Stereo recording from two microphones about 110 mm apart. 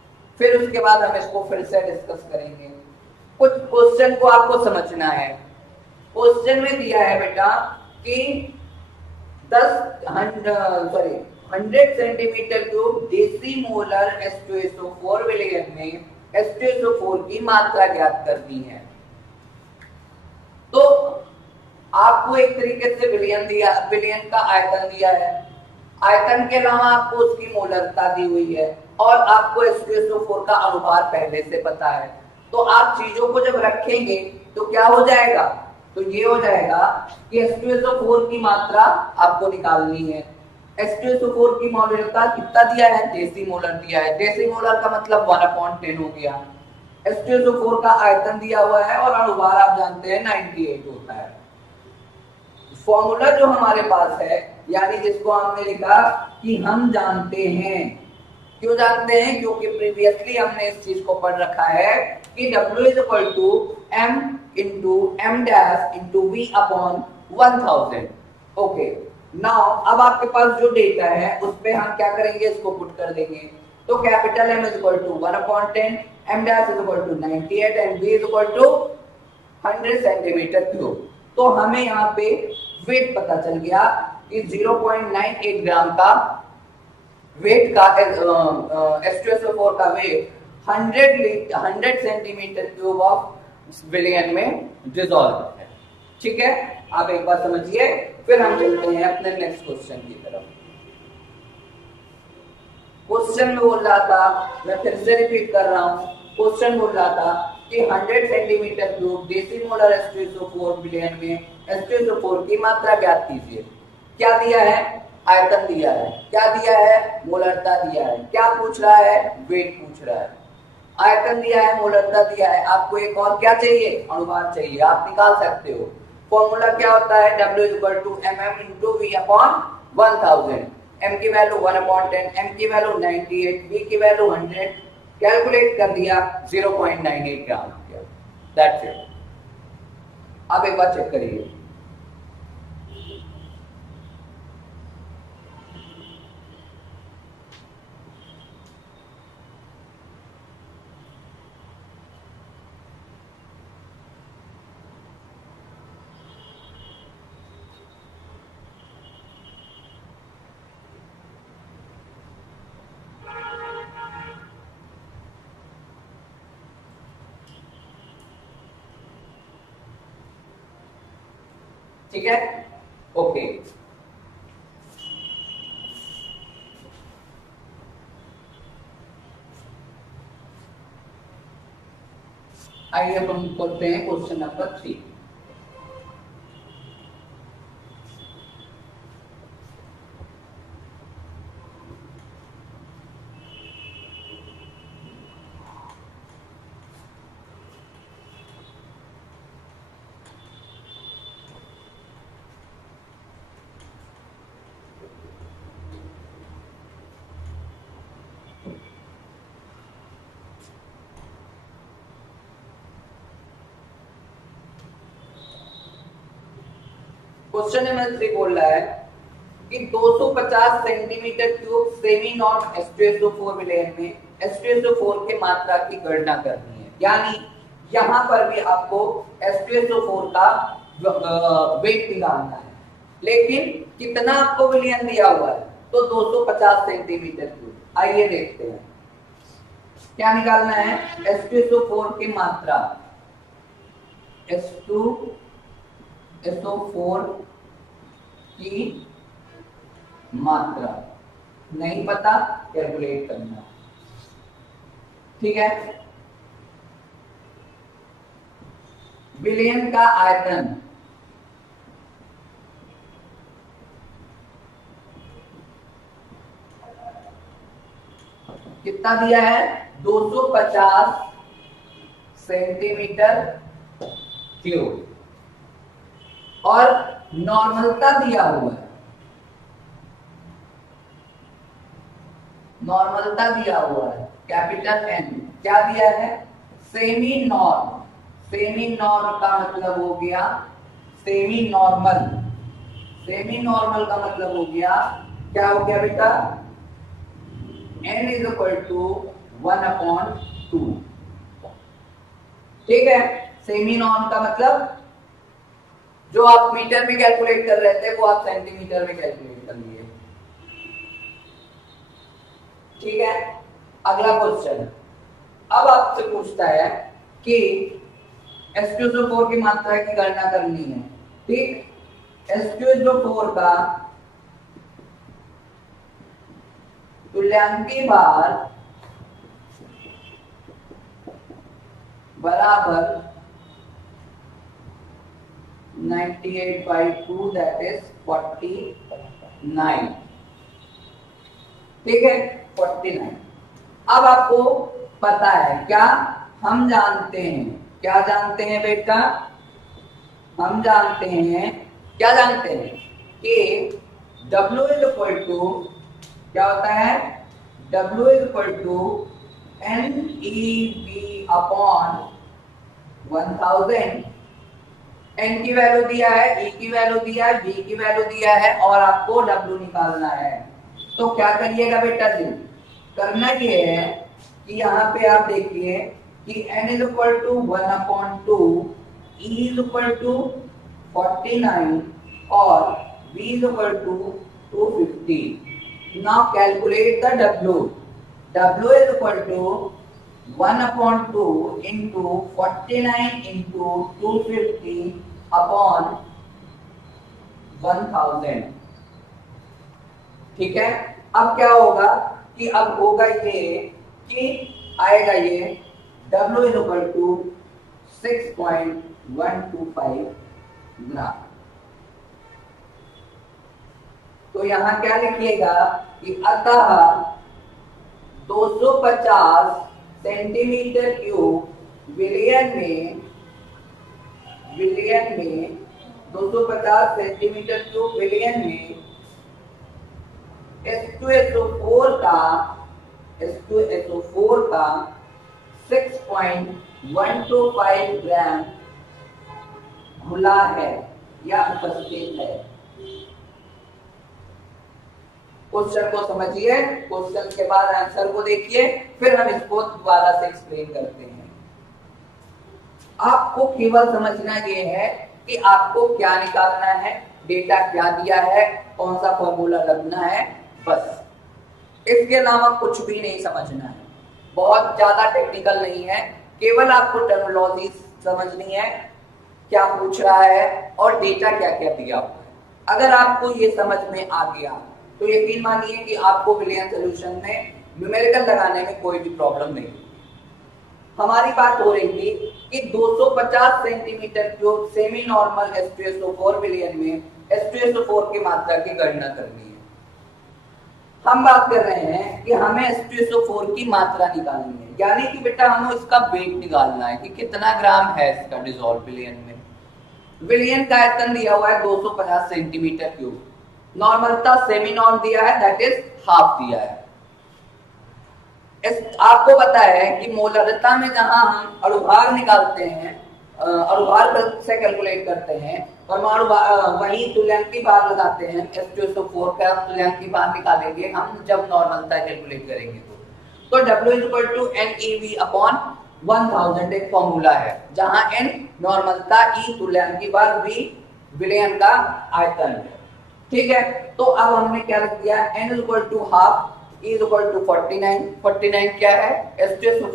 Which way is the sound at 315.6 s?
20° left (ahead or behind).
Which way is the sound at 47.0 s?
Centre (ahead or behind).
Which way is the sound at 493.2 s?
Centre (ahead or behind).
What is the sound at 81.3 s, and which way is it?
A man's voice, centre (ahead or behind).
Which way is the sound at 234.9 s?
10° right (ahead or behind).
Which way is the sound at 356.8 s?
Centre (ahead or behind).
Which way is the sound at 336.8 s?
20° left (ahead or behind).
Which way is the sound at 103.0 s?
10° right (ahead or behind).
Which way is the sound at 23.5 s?
25° right (ahead or behind).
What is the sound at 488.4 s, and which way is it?
A man's voice, 30° right (ahead or behind).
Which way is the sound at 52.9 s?
10° right (ahead or behind).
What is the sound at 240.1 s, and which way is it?
A man's voice, centre (ahead or behind).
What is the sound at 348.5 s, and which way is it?
A woman's voice, centre (ahead or behind).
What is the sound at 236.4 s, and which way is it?
A woman's voice, 20° right (ahead or behind).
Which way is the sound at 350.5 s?
Centre (ahead or behind).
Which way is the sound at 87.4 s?
20° right (ahead or behind).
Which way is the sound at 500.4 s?
Centre (ahead or behind).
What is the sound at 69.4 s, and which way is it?
Speech, 5° right (ahead or behind).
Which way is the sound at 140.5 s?
10° right (ahead or behind).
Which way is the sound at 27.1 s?
15° right (ahead or behind).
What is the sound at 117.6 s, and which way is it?
A man's voice, 20° right (ahead or behind).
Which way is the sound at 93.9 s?
15° right (ahead or behind).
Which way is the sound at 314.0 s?
15° left (ahead or behind).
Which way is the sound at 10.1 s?
10° right (ahead or behind).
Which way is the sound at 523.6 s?
Centre (ahead or behind).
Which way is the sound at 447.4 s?
20° right (ahead or behind).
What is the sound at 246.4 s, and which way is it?
Speech, 5° left (ahead or behind).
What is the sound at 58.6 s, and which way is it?
A man's voice, 15° right (ahead or behind).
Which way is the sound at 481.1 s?
10° right (ahead or behind).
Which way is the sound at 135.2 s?
15° right (ahead or behind).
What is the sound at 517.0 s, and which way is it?
A man's voice, 5° right (ahead or behind).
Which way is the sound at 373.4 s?
Centre (ahead or behind).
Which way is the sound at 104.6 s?
25° right (ahead or behind).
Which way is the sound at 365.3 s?
Centre (ahead or behind).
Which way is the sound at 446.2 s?
Centre (ahead or behind).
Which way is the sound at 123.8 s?
5° right (ahead or behind).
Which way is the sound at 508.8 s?
5° right (ahead or behind).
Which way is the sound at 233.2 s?
15° right (ahead or behind).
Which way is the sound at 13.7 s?
15° right (ahead or behind).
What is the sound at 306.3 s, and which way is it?
A man's voice, 15° left (ahead or behind).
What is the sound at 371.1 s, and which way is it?
A woman's voice, centre (ahead or behind).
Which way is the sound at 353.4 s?
Centre (ahead or behind).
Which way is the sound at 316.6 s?
Centre (ahead or behind).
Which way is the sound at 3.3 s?
15° right (ahead or behind).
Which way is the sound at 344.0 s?
10° left (ahead or behind).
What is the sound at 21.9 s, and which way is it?
A man's voice, 10° right (ahead or behind).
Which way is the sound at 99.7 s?
25° right (ahead or behind).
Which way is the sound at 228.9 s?
20° left (ahead or behind).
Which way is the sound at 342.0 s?
30° left (ahead or behind).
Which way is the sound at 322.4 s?
Centre (ahead or behind).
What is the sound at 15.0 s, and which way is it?
A man's voice, 10° right (ahead or behind).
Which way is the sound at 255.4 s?
Centre (ahead or behind).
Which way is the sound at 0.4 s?
20° right (ahead or behind).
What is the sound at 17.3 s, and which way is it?
A man's voice, 20° right (ahead or behind).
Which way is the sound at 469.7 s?
15° right (ahead or behind).